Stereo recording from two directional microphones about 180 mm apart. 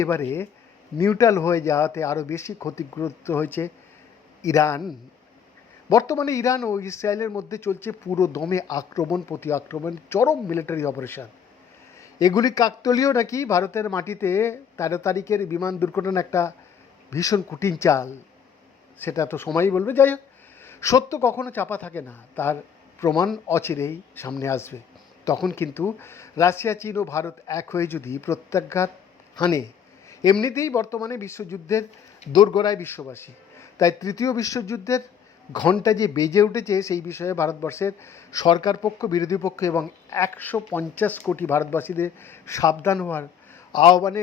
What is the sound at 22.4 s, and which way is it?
Speech, 10° left (ahead or behind).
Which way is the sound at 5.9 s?
20° left (ahead or behind).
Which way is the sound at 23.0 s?
20° left (ahead or behind).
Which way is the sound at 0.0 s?
15° left (ahead or behind).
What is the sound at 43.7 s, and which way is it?
Speech, 25° left (ahead or behind).